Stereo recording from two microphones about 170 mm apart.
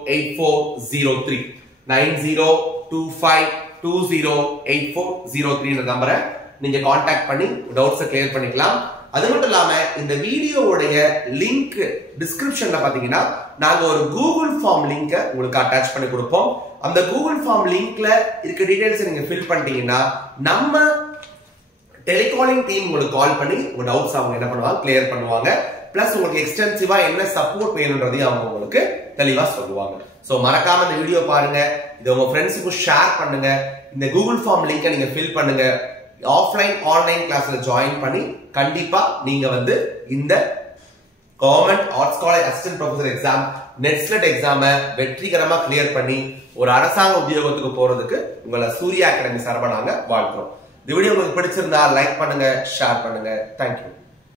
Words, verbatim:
eight four zero three nine zero two five two zero eight four zero three என்ற நம்பரை நீங்க contact பண்ணி doubts clear பண்ணிக்கலாம். அது மட்டும் இல்லாம இந்த வீடியோவுடைய லிங்க் டிஸ்கிரிப்ஷன்ல பாத்தீங்கன்னா நாங்க ஒரு கூகுள் ஃபார்ம் லிங்கை உங்களுக்கு அட்டாச் பண்ணி கொடுப்போம். அந்த கூகுள் ஃபார்ம் லிங்க்ல இருக்க டீடைல்ஸ் நீங்க ஃபில் பண்ணிட்டீங்கன்னா நம்ம டெலிகாலிங் டீம் உங்களுக்கு கால் பண்ணி உங்க டவுட்ஸ் அவங்க என்ன பண்ணுவாங்க கிளியர் பண்ணுவாங்க. பிளஸ் உங்களுக்கு எக்ஸ்டென்சிவா என்ன சப்போர்ட் வேணும்ன்றதையும் அவங்க உங்களுக்கு தெளிவா சொல்லுவாங்க. சோ மறக்காம இந்த வீடியோ பாருங்க, இதை உங்க ஃப்ரெண்ட்ஸுக்கு ஷேர் பண்ணுங்க. இந்த கூகுள் ஃபார்ம் லிங்கை நீங்க ஃபில் பண்ணுங்க. ஆஃப்லைன் ஆன்லைன் கிளாஸ்ல ஜாயின் பண்ணி கண்டிப்பா நீங்க வந்து இந்த government arts college assistant professor exam நெட்ஸ்லெட் எக்ஸாமை வெற்றிகரமா கிளியர் பண்ணி ஒரு அரசாங்க உத்தியோகத்துக்கு போறதுக்கு உங்களை சூர்யா அகாடமி சார்பா நாங்க வாழ்த்துறோம். இந்த வீடியோ உங்களுக்கு பிடிச்சிருந்தா லைக் பண்ணுங்க, ஷேர் பண்ணுங்க. தேங்க்யூ.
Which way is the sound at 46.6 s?
10° right (ahead or behind).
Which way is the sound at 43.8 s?
25° right (ahead or behind).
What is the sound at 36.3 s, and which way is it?
A man's voice, 20° right (ahead or behind).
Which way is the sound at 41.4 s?
20° right (ahead or behind).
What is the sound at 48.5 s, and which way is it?
A man's voice, 15° right (ahead or behind).